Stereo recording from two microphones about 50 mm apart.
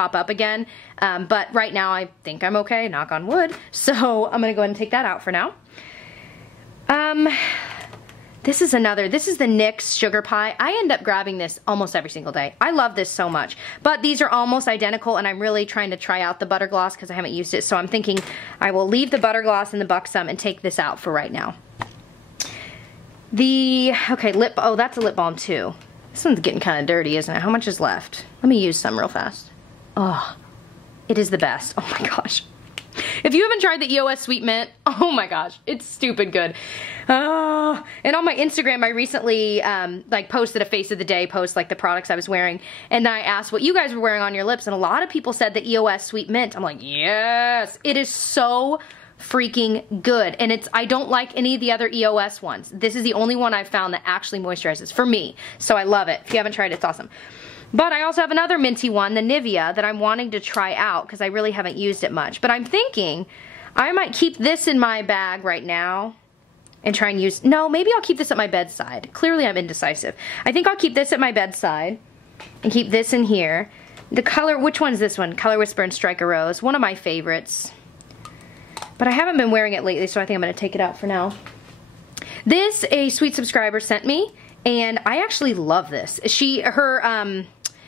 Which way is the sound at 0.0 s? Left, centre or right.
Left.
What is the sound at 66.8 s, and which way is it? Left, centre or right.
A woman's voice, left.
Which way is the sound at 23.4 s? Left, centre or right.
Left.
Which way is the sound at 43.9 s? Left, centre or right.
Left.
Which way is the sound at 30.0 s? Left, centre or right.
Left.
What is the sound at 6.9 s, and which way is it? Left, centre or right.
A woman's voice, left.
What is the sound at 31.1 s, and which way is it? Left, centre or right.
A woman's voice, left.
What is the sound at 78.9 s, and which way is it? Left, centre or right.
A woman's voice, left.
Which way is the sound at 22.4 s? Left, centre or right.
Left.